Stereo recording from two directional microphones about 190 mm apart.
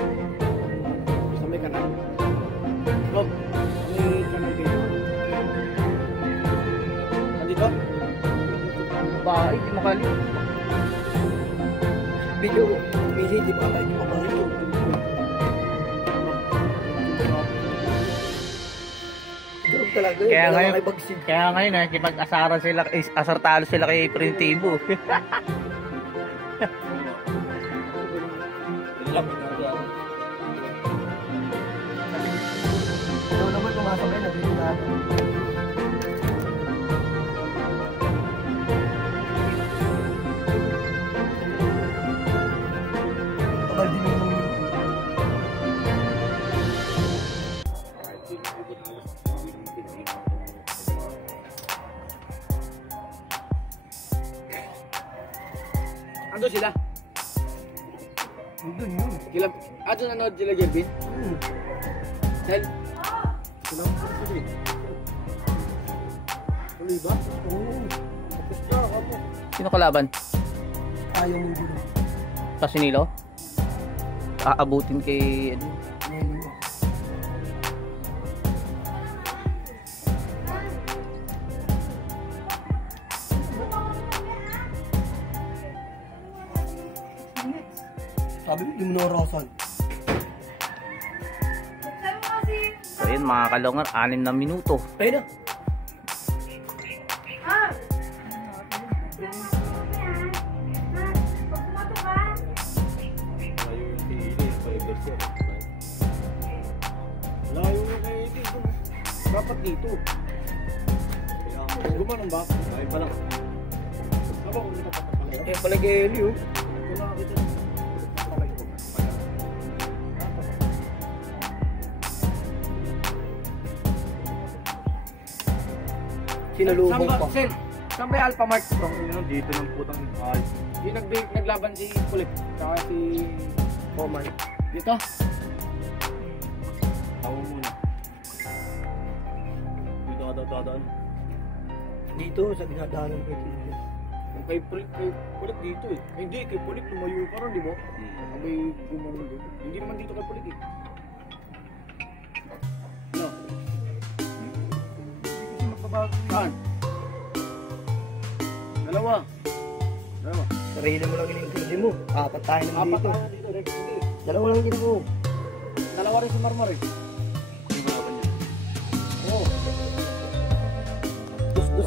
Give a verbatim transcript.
Sampai kanan. Oh, sampai kanan kayo. Nandito? Bahay, di makali. Video, busy, di ba? Di ba? Talaga, kaya ngayon, kaya ngayon eh, kipag-asaran sila, asar talo sila kay Printimo. Ito naman pumasok kayo, nabili natin. Kapal din mo. Ando sila? Doon yun. Kila, ah, doon nanood sila, Gelvin? Hmm. Hel? Sila ang Gelvin. Tuloy ba? Oo. Tapos na, ako. Sino kalaban? Ayaw mo dito. Kasinilo? Aabutin kay... Nelly. Sabi mo, di mo naurasan. So yun mga kalongan, anim na minuto. Ayun na. Layo yung kaibig. Dapat dito. Gumanong ba? Ayun pa lang. Saba kung dito pa pala. Eh palagi Eli oh. Wala kita. Sinalubong pa. Sel, saan ba yung Alpha Mart? Dito ng putang ayos. Yung nag naglaban si Kulip, saka si Omar. Dito? Tawo muna. Dito ka dadaan. Dito, sa dinadaanan ko ito. Yung kay Kulip dito eh. Hindi, kay Kulip lumayo pa rin, di ba? May gumamon dito. Hindi naman dito kay Kulip eh. No. Saan? Dalawa. Dalawa. Sarili mo lang ginintindi mo. Apat tayo naman dito. Apat tayo dito, Rex. Hindi. Dalawa lang ginintindi mo. Dalawa rin si Marmar eh. Hindi mo naman yun. Oo. Dus, dus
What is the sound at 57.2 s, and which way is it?
Music, centre (ahead or behind).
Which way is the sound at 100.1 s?
Centre (ahead or behind).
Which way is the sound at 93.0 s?
Centre (ahead or behind).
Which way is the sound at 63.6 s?
Centre (ahead or behind).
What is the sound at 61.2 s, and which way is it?
Music, centre (ahead or behind).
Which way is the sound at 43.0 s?
Centre (ahead or behind).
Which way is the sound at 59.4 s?
45° left (ahead or behind).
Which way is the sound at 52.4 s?
Centre (ahead or behind).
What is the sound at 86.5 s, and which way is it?
Music, centre (ahead or behind).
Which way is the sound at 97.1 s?
Centre (ahead or behind).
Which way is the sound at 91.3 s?
Centre (ahead or behind).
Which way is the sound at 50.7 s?
Centre (ahead or behind).